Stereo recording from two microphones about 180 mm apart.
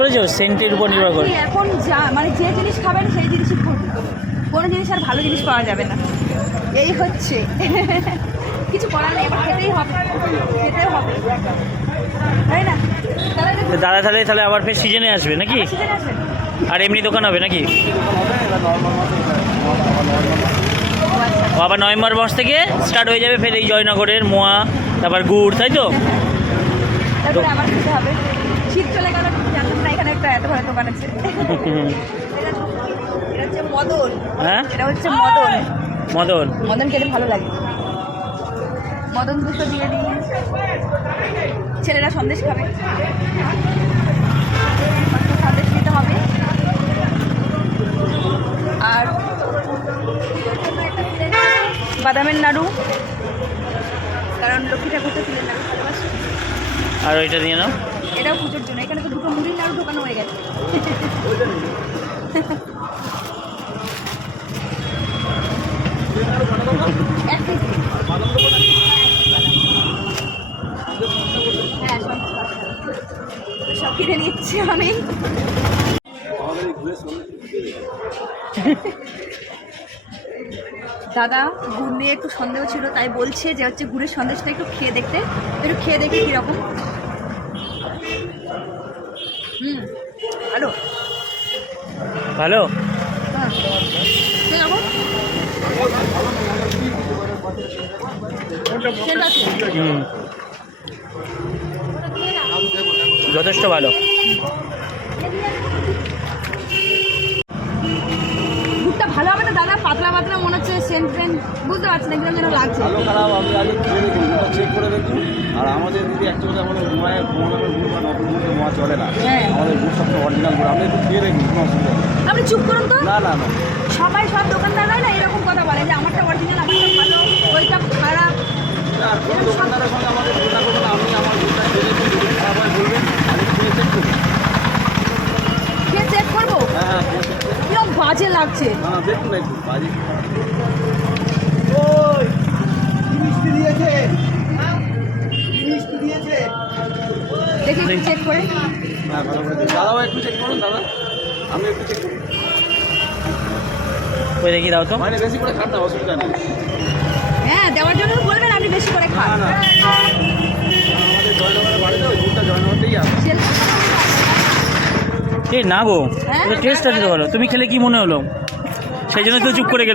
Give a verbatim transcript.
সেন্টের উপর নির্ভর করে এখন যা মানে যে জিনিস খাবেন সেই জিনিসই খাবেন, কোনো জিনিস আর ভালো জিনিস পাওয়া যাবে না, এই হচ্ছে কিছু করার নেই, খেতেই হবে খেতেই হবে তাই না দাদা? তাহলে তাহলে আবার ফের সিজনে আসবে নাকি? আর এমনি দোকান হবে নাকি? আবার নভেম্বর মাস থেকে স্টার্ট হয়ে যাবে ফের এই জয়নগরের মোয়া তারপর গুড়, তাই তো? আবার খেতে হবে, শীত চলে গেল জানতাম না এখানে একটা এত ভালো দোকান আছে। এটা হচ্ছে মদন, হ্যাঁ এটা হচ্ছে মদন মদন মদন খেতে ভালো লাগে। মদন দুটো দিয়ে দিই, ছেলেরা সন্দেশ খাবে, সন্দেশ নিতে হবে। আর বাদামের নাড়ু, কারণ লক্ষ্মী ঠাকুর তো ফুলের নাড়ু ভালোবাসে। আর ওইটা দিয়ে নাও, এটাও পুজোর জন্য। এখানে তো দুটো মুড়ির নাড়ু ঢোকানো হয়ে গেছে। সব কিনে নিচ্ছি আমি। দাদা গুড় নিয়ে একটু সন্দেহ ছিল, তাই বলছে যে হচ্ছে গুড়ের সন্দেশটা একটু খেয়ে দেখতে, একটু খেয়ে দেখি কীরকম। হুম ভালো ভালো হ্যাঁ যথেষ্ট ভালো। গুড়টা ভালো হবে না দাদা? পাতলা পাতলা মনে হচ্ছে, সেন্ট ফেন্ট বুঝতে পারছি না কিরকম যেন লাগছে। ভালো খারাপ আমি আগে চেক করে দেখি। আর আমাদের যদি অ্যাকচুয়ালি আমাদের মোয়ায় মোয়ার গুড় বা নকল মোয়া চলে না, আমাদের গুড় সবসময় অরিজিনাল গুড়। আমরা একটু খেয়ে দেখি, কোনো অসুবিধা নেই। আপনি চুপ করুন তো। না না না, সবাই সব দোকানদাররা না এরকম কথা বলে যে আমারটা অরিজিনাল, আমারটা ভালো, ওইটা খারাপ। আর কোন দোকানদারের সঙ্গে আমাদের তুলনা করবেন, আমি আমার গুড়টা খেয়ে দেখি, খারাপ হয় বলবেন, আমি খেয়ে চেক করি। খেয়ে চেক করবো? হ্যাঁ কিরকম বাজে লাগছে। না না দেখুন না একটু বাজে। ওই মিষ্টি দিয়েছে, হ্যাঁ মিষ্টি দিয়েছে, দেখি একটু চেক করে। হ্যাঁ ভালো করে দাদাও একটু চেক করুন। দাদা আমি একটু চেক করি। ওই দেখি দাও তো, মানে বেশি করে খান না, অসুবিধা নেই। হ্যাঁ দেওয়ার জন্য বলবেন, আপনি বেশি করে খান। না না আমাদের জয়নগরের বাড়িতে ওই দুধটা জয়নগরতেই আছে। এ না গো, এটা টেস্ট আছে তো ভালো। তুমি খেলে কি মনে হলো? সেই জন্য তো চুপ করে গেলে।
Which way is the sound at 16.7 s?
10° right (ahead or behind).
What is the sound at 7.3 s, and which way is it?
A man's voice, 15° right (ahead or behind).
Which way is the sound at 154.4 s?
10° right (ahead or behind).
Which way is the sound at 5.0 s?
10° right (ahead or behind).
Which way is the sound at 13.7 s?
15° right (ahead or behind).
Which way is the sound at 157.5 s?
35° right (ahead or behind).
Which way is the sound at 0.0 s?
20° right (ahead or behind).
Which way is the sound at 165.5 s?
10° right (ahead or behind).